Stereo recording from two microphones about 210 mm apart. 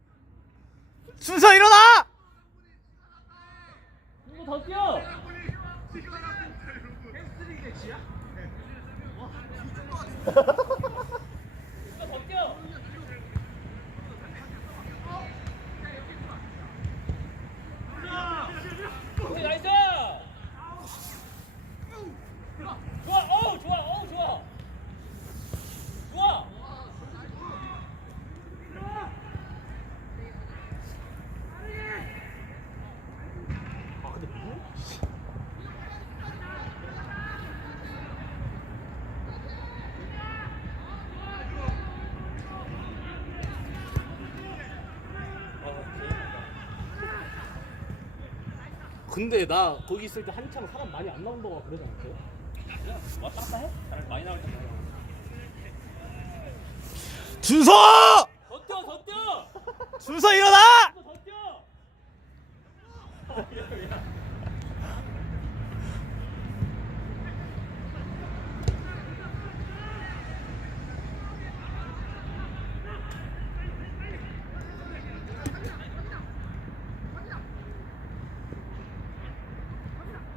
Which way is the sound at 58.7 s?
20° left (ahead or behind).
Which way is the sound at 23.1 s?
45° left (ahead or behind).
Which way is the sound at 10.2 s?
20° left (ahead or behind).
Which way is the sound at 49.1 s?
40° left (ahead or behind).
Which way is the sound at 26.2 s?
55° left (ahead or behind).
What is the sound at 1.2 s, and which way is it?
Speech, centre (ahead or behind).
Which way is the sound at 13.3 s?
10° left (ahead or behind).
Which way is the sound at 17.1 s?
55° right (ahead or behind).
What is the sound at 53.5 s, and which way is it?
A man's voice, 35° left (ahead or behind).